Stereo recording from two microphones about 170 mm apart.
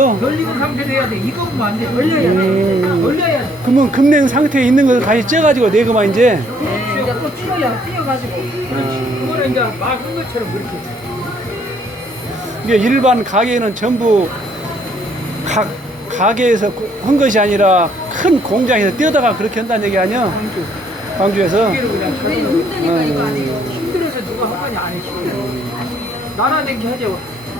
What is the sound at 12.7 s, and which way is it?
Speech, 45° right (ahead or behind).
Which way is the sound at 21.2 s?
50° right (ahead or behind).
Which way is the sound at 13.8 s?
45° right (ahead or behind).